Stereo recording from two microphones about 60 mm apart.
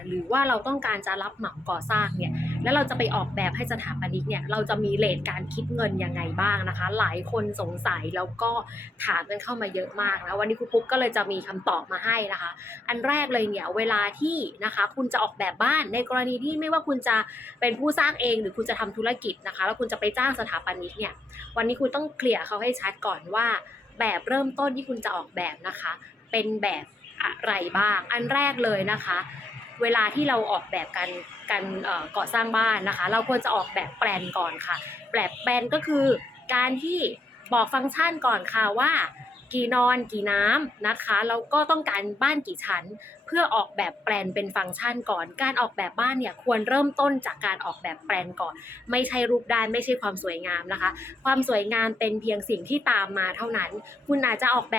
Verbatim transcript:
หรือว่าเราต้องการจะรับเหมาก่อสร้างเนี่ยแล้วเราจะไปออกแบบให้สถาปนิกเนี่ยเราจะมีเรทการคิดเงินยังไงบ้างนะคะหลายคนสงสัยแล้วก็ถามกันเข้ามาเยอะมากนะวันนี้ครูปุ๊กก็เลยจะมีคำตอบมาให้นะคะอันแรกเลยเนี่ยเวลาที่นะคะคุณจะออกแบบบ้านในกรณีที่ไม่ว่าคุณจะเป็นผู้สร้างเองหรือคุณจะทำธุรกิจนะคะแล้วคุณจะไปจ้างสถาปนิกเนี่ยวันนี้คุณต้องเคลียร์เขาให้ชัดก่อนว่าแบบเริ่มต้นที่คุณจะออกแบบนะคะเป็นแบบอะไรบ้างอันแรกเลยนะคะเวลาที่เราออกแบบกันการก่อสร้างบ้านนะคะเราควรจะออกแบบแปลนก่อนค่ะแบบแปลนก็คือการที่บอกฟังก์ชันก่อนค่ะว่ากี่นอนกี่น้ำนะคะแล้วก็ต้องการบ้านกี่ชั้นเพื่อออกแบบแปลนเป็นฟังก์ชันก่อนการออกแบบบ้านเนี่ยควรเริ่มต้นจากการออกแบบแปลนก่อนไม่ใช่รูปด้านไม่ใช่ความสวยงามนะคะความสวยงามเป็นเพียงสิ่งที่ตามมาเท่านั้นคุณอาจจะออกแบบ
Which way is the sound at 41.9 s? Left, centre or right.
Right.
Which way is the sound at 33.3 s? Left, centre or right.
Right.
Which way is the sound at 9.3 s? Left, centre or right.
Right.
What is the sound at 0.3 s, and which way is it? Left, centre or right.
Speech, right.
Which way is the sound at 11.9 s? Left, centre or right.
Right.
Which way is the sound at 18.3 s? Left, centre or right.
Right.